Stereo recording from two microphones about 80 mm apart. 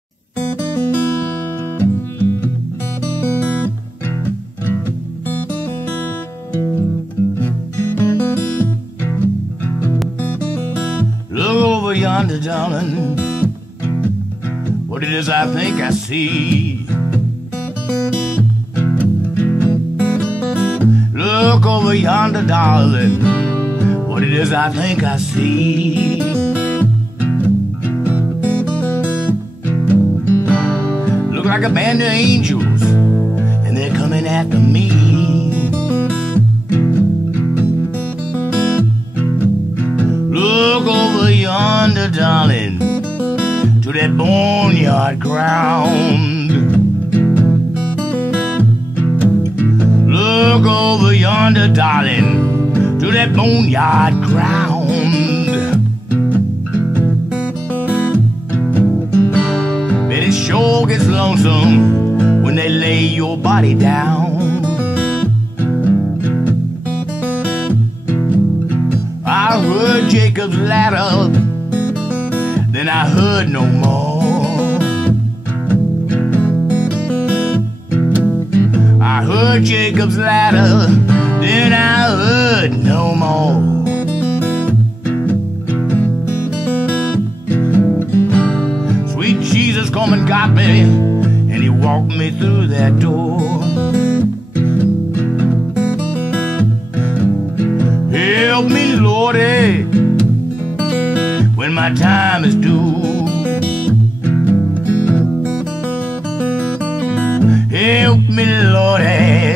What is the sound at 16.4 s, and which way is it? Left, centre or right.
Music, right.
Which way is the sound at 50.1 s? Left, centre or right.
Centre.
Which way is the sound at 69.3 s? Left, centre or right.
Centre.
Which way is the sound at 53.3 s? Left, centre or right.
Centre.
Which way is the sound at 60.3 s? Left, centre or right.
Centre.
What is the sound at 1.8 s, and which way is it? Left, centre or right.
Music, left.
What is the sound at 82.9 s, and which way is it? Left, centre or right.
Music, centre.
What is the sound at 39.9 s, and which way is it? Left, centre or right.
Music, centre.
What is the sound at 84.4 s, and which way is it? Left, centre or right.
Guitar, right.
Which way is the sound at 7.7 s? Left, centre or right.
Left.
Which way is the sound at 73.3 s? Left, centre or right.
Centre.